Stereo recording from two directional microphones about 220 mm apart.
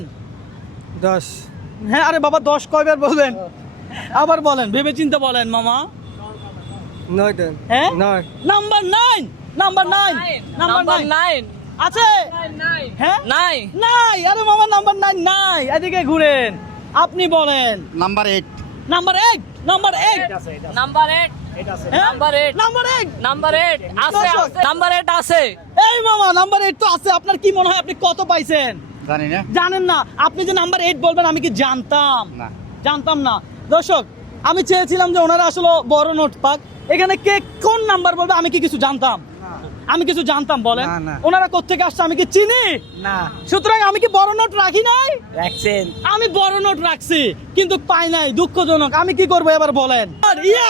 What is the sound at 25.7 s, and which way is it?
Speech, 20° right (ahead or behind).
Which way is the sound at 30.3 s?
25° right (ahead or behind).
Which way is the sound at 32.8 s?
25° left (ahead or behind).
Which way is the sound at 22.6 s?
90° left.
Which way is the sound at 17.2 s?
30° right (ahead or behind).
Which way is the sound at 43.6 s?
5° right (ahead or behind).